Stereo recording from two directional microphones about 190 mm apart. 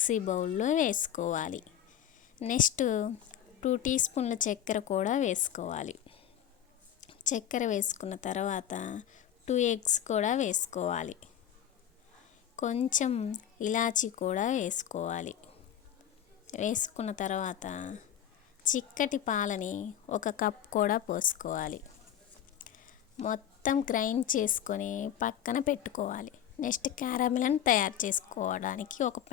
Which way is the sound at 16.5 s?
40° left (ahead or behind).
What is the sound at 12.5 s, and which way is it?
A woman's voice, 35° left (ahead or behind).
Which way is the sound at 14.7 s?
40° left (ahead or behind).